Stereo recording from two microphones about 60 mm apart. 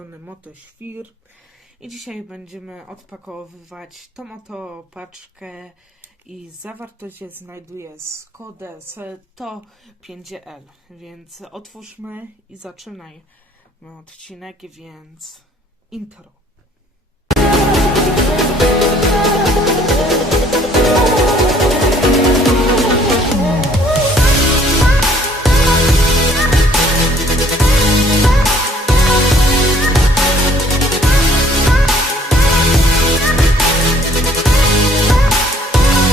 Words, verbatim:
Moto Świr i dzisiaj będziemy odpakowywać tą oto paczkę i zawartość znajduje z kodem to pięć L, więc otwórzmy i zaczynaj odcinek, więc intro.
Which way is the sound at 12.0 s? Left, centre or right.
Right.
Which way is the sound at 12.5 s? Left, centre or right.
Centre.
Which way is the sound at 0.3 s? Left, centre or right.
Right.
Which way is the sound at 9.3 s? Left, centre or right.
Centre.